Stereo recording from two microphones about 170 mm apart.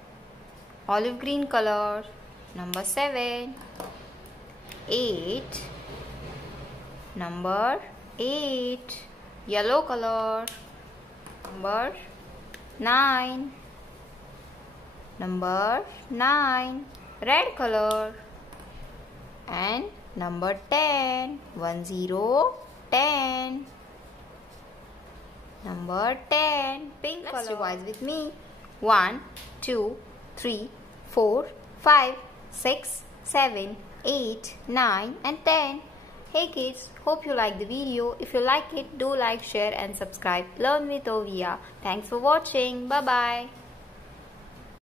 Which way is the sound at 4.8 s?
5° left (ahead or behind).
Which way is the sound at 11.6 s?
10° left (ahead or behind).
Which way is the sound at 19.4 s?
20° left (ahead or behind).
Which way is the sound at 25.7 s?
20° left (ahead or behind).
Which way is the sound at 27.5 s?
20° left (ahead or behind).